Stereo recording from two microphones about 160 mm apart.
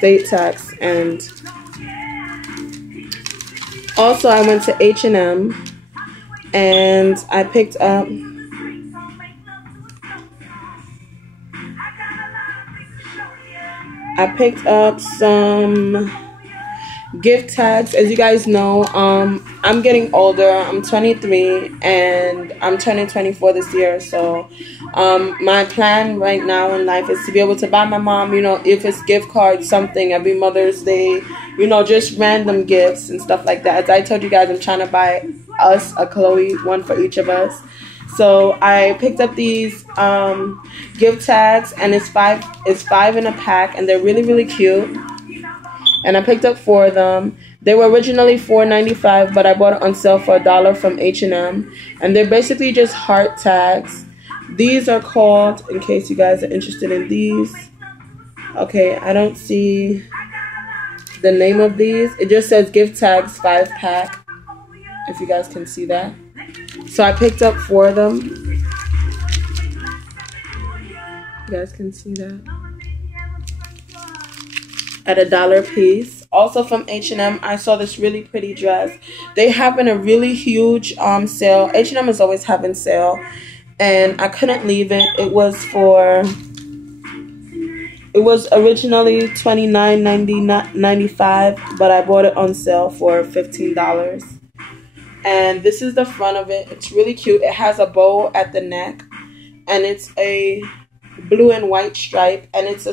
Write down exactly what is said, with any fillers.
state tax. And also I went to H and M and I picked up I picked up some gift tags. As you guys know, um I'm getting older. I'm twenty-three and I'm turning twenty-four this year, so um my plan right now in life is to be able to buy my mom, you know, if it's gift cards, something every Mother's Day, you know, just random gifts and stuff like that. As I told you guys, I'm trying to buy us a Chloe, one for each of us. So I picked up these um gift tags, and it's five it's five in a pack, and they're really really cute. And I picked up four of them. They were originally four ninety-five, but I bought it on sale for a dollar from H and M. And they're basically just heart tags. These are called, in case you guys are interested in these. Okay, I don't see the name of these. It just says gift tags five pack, if you guys can see that. So I picked up four of them. You guys can see that. At a dollar a piece. Also from H and M, I saw this really pretty dress. They having a really huge um sale. H and M is always having sale, and I couldn't leave it. It was for it was originally twenty-nine ninety-five, but I bought it on sale for fifteen dollars. And this is the front of it. It's really cute. It has a bow at the neck, and it's a blue and white stripe, and it's a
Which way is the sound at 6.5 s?
15° right (ahead or behind).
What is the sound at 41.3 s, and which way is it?
Speech, 10° right (ahead or behind).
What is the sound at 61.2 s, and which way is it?
Speech, 10° right (ahead or behind).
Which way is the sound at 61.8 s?
10° right (ahead or behind).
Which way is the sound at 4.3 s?
15° right (ahead or behind).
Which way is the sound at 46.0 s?
10° right (ahead or behind).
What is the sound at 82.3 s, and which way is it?
Speech, 10° right (ahead or behind).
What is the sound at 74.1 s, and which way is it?
Speech, 15° right (ahead or behind).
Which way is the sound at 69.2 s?
10° right (ahead or behind).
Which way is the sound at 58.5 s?
15° right (ahead or behind).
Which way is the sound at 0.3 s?
15° right (ahead or behind).